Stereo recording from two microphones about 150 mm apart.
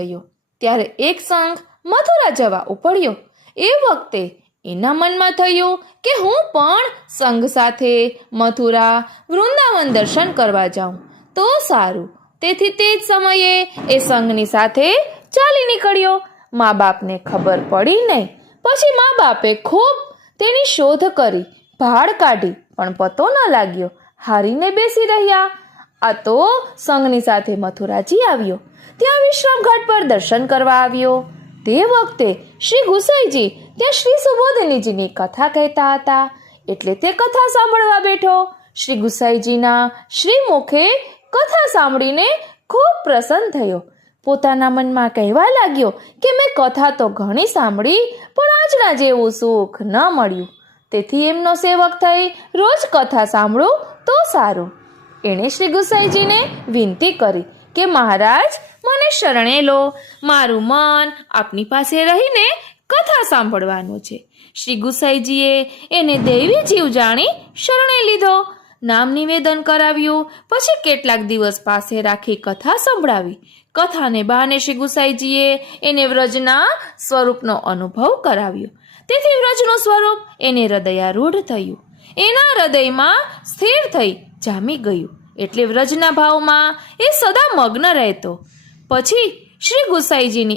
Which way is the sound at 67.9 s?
40° left (ahead or behind).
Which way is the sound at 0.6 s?
25° right (ahead or behind).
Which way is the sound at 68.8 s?
30° left (ahead or behind).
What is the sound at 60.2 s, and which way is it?
A woman's voice, 45° left (ahead or behind).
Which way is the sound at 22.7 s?
20° right (ahead or behind).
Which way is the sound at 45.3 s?
20° right (ahead or behind).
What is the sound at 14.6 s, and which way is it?
A woman's voice, centre (ahead or behind).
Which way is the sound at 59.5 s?
5° right (ahead or behind).